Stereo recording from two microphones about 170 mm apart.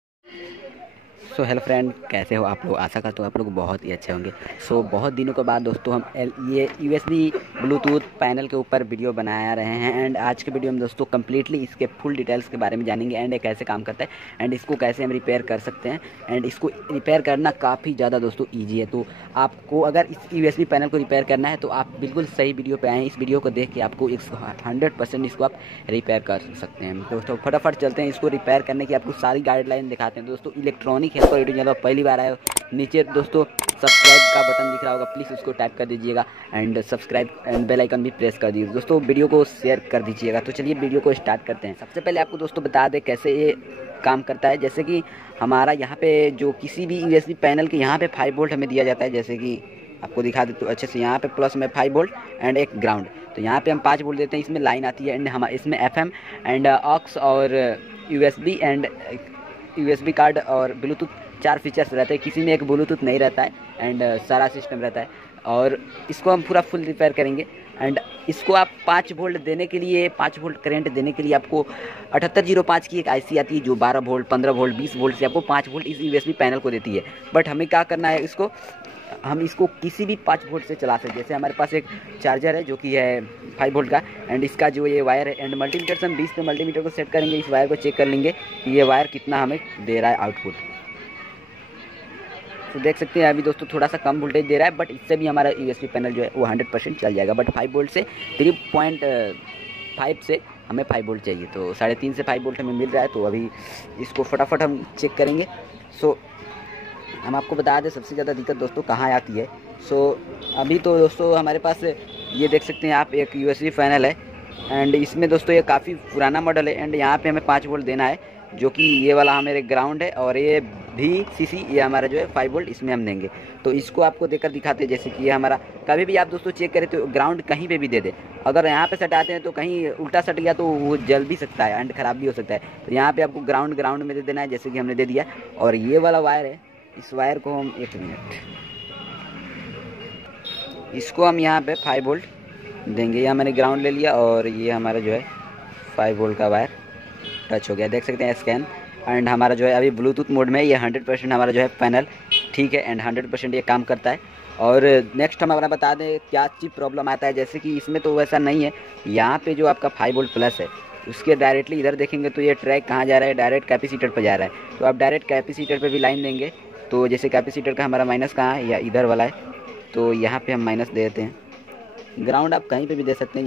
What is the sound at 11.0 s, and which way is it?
A man's voice, 35° right (ahead or behind).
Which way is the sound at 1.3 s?
35° right (ahead or behind).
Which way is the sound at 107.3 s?
30° left (ahead or behind).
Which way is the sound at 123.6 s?
35° right (ahead or behind).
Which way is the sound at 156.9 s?
10° left (ahead or behind).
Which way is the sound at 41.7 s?
5° right (ahead or behind).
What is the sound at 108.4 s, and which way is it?
Speech, 25° left (ahead or behind).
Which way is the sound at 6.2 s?
15° right (ahead or behind).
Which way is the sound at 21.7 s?
25° right (ahead or behind).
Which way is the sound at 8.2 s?
20° right (ahead or behind).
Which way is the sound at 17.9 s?
30° right (ahead or behind).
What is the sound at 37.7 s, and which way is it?
Speech, 25° right (ahead or behind).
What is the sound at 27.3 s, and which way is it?
Speech, 10° right (ahead or behind).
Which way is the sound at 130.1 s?
5° right (ahead or behind).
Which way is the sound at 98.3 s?
30° right (ahead or behind).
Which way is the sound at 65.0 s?
10° right (ahead or behind).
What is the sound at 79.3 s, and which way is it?
Speech, 15° right (ahead or behind).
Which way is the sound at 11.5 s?
15° right (ahead or behind).